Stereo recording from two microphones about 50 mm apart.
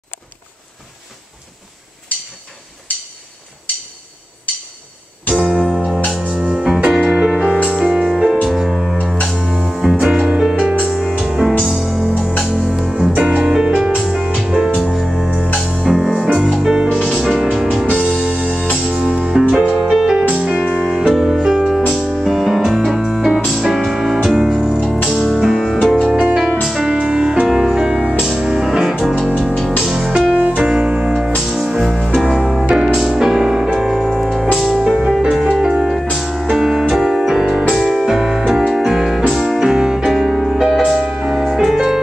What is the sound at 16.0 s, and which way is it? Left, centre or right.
Music, centre.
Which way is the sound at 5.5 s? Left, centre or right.
Centre.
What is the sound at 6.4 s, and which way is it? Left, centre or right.
Music, centre.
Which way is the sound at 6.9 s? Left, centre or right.
Centre.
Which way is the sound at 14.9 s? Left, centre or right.
Centre.